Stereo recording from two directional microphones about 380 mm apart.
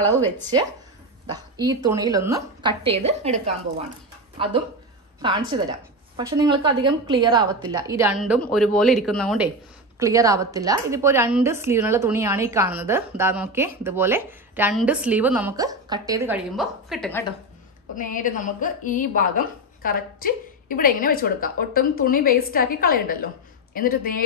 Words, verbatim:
അളവ് വെച്ച് ഈ തുണിയിലൊന്ന് കട്ട് ചെയ്ത് എടുക്കാൻ പോവാണ്. അതും കാണിച്ചു തരാം. പക്ഷെ നിങ്ങൾക്ക് അധികം ക്ലിയർ ആവത്തില്ല, ഈ രണ്ടും ഒരുപോലെ ഇരിക്കുന്നതുകൊണ്ടേ ക്ലിയർ ആവത്തില്ല. ഇതിപ്പോൾ രണ്ട് സ്ലീവിനുള്ള തുണിയാണ് ഈ കാണുന്നത്. ഇതാ നോക്കി, ഇതുപോലെ രണ്ട് സ്ലീവ് നമുക്ക് കട്ട് ചെയ്ത് കഴിയുമ്പോൾ കിട്ടും കേട്ടോ. അപ്പോൾ നേരെ നമുക്ക് ഈ ഭാഗം കറക്റ്റ് ഇവിടെ ഇങ്ങനെ വെച്ച് കൊടുക്കാം. ഒട്ടും തുണി വേസ്റ്റ് ആക്കി കളയണ്ടല്ലോ. എന്നിട്ട്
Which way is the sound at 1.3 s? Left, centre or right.
Centre.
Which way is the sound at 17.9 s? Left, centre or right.
Left.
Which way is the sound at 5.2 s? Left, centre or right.
Centre.